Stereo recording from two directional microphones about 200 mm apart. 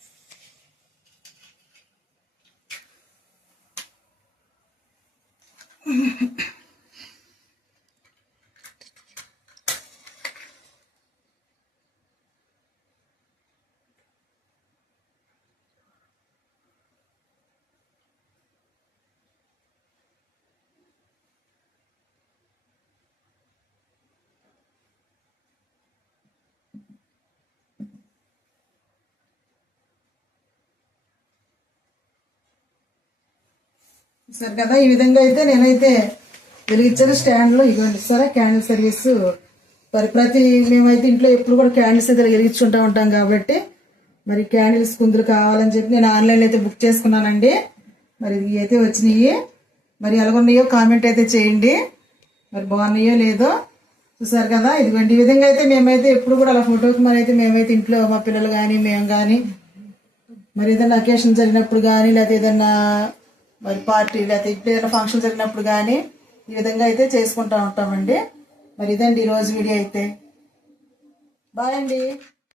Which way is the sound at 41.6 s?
35° left (ahead or behind).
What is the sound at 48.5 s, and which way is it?
Speech, 10° left (ahead or behind).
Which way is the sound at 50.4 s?
15° left (ahead or behind).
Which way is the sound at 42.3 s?
45° left (ahead or behind).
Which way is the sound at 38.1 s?
30° left (ahead or behind).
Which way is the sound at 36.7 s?
40° right (ahead or behind).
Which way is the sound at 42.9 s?
60° left (ahead or behind).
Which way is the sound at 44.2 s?
40° left (ahead or behind).